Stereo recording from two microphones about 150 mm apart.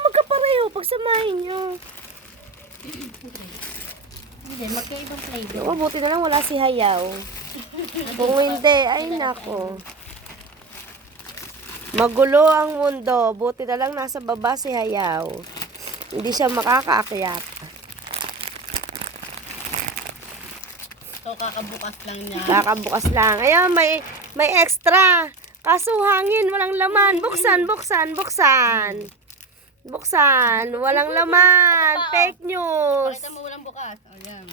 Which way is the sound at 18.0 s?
40° right (ahead or behind).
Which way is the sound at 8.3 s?
30° right (ahead or behind).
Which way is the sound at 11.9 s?
15° right (ahead or behind).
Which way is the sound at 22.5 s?
20° right (ahead or behind).